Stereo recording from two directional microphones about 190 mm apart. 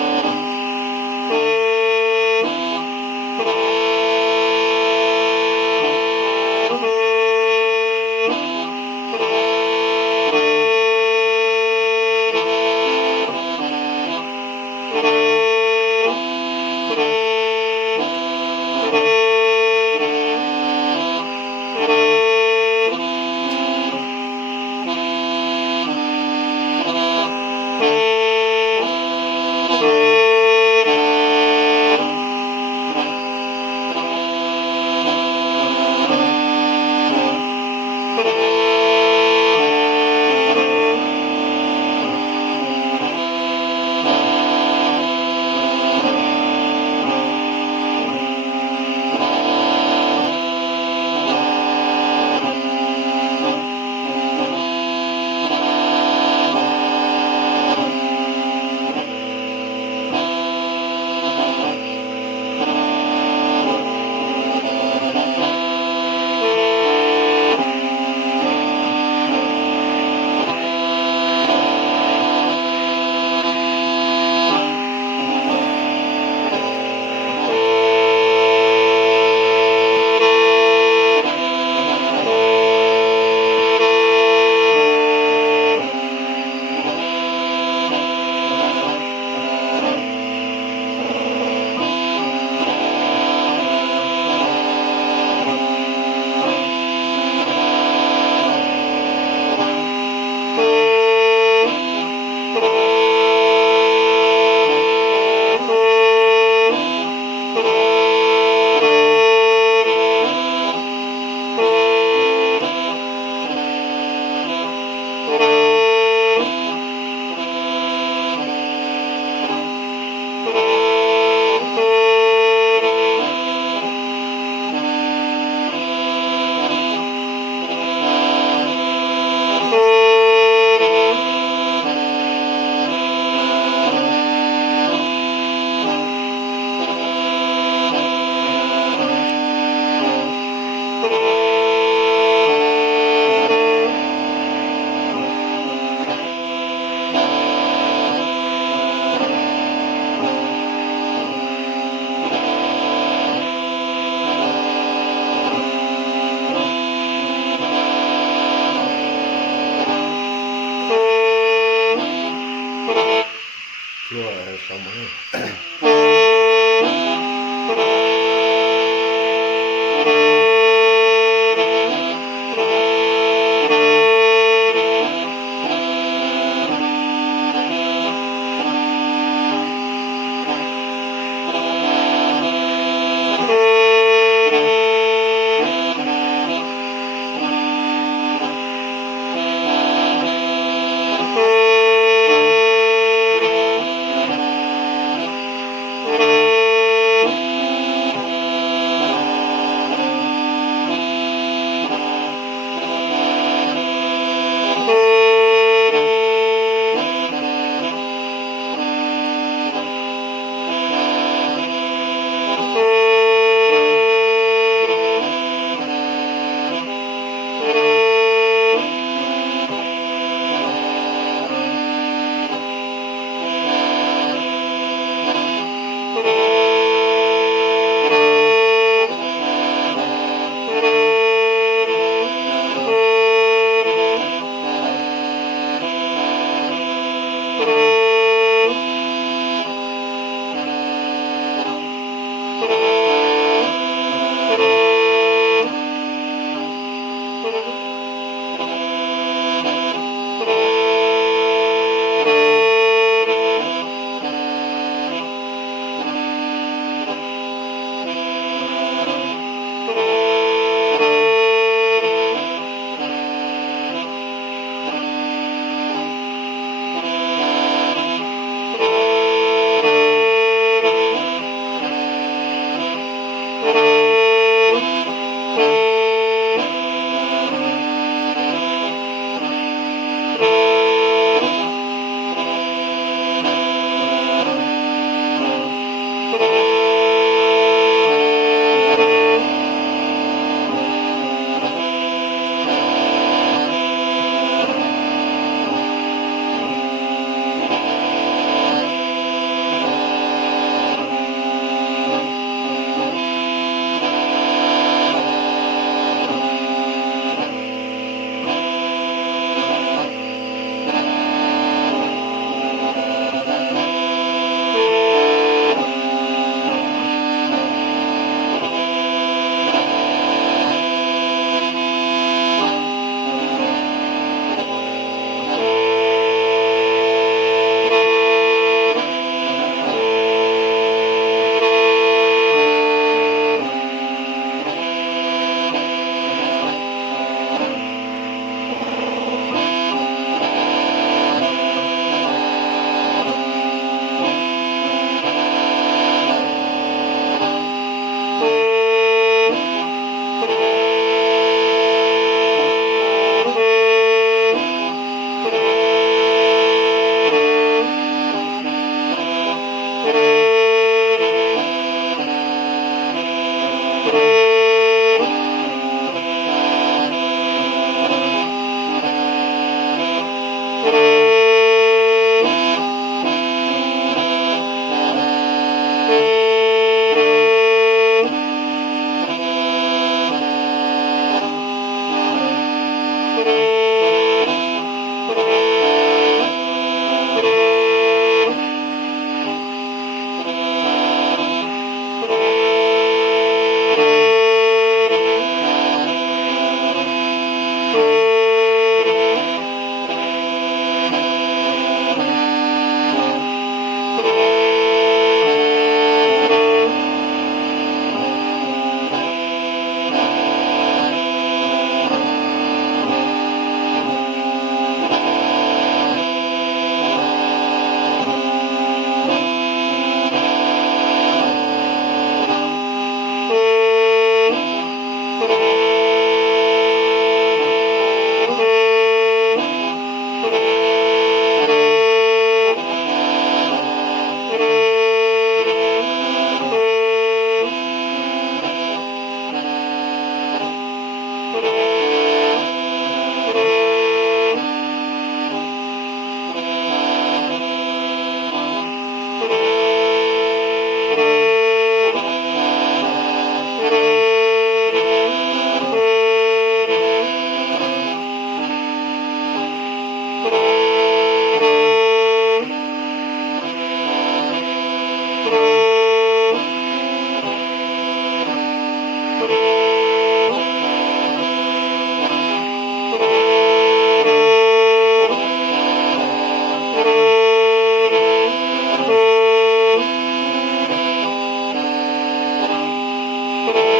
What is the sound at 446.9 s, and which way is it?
Music, 40° right (ahead or behind).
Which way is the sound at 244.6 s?
5° right (ahead or behind).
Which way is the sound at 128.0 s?
35° right (ahead or behind).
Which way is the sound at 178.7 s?
40° right (ahead or behind).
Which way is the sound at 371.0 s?
5° right (ahead or behind).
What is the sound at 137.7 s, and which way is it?
Music, 35° right (ahead or behind).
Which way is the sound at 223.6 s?
45° right (ahead or behind).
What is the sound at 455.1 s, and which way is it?
Music, 35° right (ahead or behind).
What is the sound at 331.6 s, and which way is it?
Music, 10° right (ahead or behind).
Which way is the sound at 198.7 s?
30° right (ahead or behind).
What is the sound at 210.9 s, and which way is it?
Music, 40° right (ahead or behind).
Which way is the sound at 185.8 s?
40° right (ahead or behind).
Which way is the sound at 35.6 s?
30° right (ahead or behind).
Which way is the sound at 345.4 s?
45° right (ahead or behind).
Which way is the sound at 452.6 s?
40° right (ahead or behind).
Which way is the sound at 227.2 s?
40° right (ahead or behind).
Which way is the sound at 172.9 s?
35° right (ahead or behind).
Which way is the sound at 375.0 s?
45° right (ahead or behind).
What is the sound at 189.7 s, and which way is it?
Music, 35° right (ahead or behind).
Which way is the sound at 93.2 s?
35° right (ahead or behind).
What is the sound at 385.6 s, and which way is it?
Music, 40° right (ahead or behind).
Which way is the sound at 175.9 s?
30° right (ahead or behind).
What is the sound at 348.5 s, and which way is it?
Music, 5° right (ahead or behind).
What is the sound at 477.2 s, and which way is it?
Music, 10° right (ahead or behind).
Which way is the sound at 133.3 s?
35° right (ahead or behind).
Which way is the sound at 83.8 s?
Centre (ahead or behind).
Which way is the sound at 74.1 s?
25° right (ahead or behind).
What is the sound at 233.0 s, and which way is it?
Music, 5° right (ahead or behind).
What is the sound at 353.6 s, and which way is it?
Music, 5° right (ahead or behind).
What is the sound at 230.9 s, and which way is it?
Music, 5° right (ahead or behind).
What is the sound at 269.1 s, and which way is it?
Music, 35° right (ahead or behind).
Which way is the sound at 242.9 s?
45° right (ahead or behind).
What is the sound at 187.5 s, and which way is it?
Music, 40° right (ahead or behind).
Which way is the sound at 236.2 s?
45° right (ahead or behind).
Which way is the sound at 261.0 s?
5° right (ahead or behind).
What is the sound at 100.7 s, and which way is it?
Music, centre (ahead or behind).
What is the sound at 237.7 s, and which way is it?
Music, 5° right (ahead or behind).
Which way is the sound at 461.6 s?
5° right (ahead or behind).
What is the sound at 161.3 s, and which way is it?
Music, centre (ahead or behind).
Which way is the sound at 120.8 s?
35° right (ahead or behind).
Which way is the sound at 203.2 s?
40° right (ahead or behind).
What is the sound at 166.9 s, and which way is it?
Music, 35° right (ahead or behind).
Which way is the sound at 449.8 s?
35° right (ahead or behind).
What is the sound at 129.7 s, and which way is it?
Music, centre (ahead or behind).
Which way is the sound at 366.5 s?
40° right (ahead or behind).